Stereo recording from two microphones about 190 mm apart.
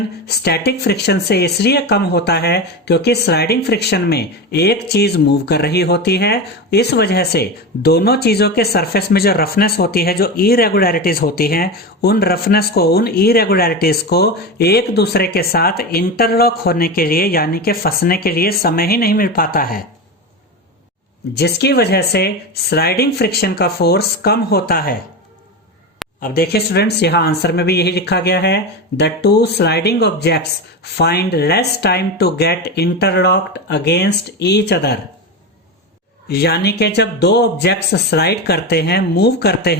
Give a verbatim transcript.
Static friction से इसलिए कम होता है क्योंकि स्लाइडिंग फ्रिक्शन में एक चीज मूव कर रही होती है। इस वजह से दोनों चीजों के सरफेस में जो रफनेस होती है, जो इरेगुलरिटीज होती हैं, उन रफनेस को, उन इरेगुलरिटीज को एक दूसरे के साथ इंटरलॉक होने के लिए यानी कि फंसने के लिए समय ही नहीं मिल पाता है, जिसकी वजह से स्लाइडिंग फ्रिक्शन का फोर्स कम होता है। अब देखिए स्टूडेंट्स, यहां आंसर में भी यही लिखा गया है, the two sliding objects find less time to get interlocked against each other. यानी कि जब दो ऑब्जेक्ट्स स्लाइड करते हैं, मूव करते हैं,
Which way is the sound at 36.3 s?
55° left (ahead or behind).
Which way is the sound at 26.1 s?
50° left (ahead or behind).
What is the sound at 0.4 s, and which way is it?
Speech, 60° left (ahead or behind).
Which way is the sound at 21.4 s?
60° left (ahead or behind).